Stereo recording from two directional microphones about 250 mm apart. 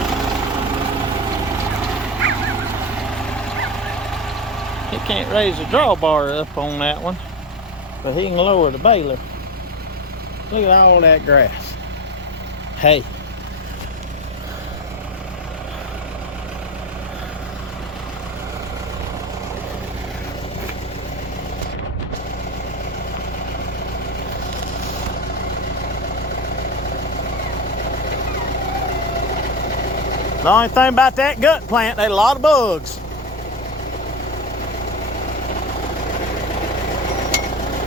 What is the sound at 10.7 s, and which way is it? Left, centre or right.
Speech, left.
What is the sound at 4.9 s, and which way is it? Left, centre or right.
Speech, centre.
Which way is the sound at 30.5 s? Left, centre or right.
Centre.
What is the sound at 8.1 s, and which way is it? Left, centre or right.
Speech, left.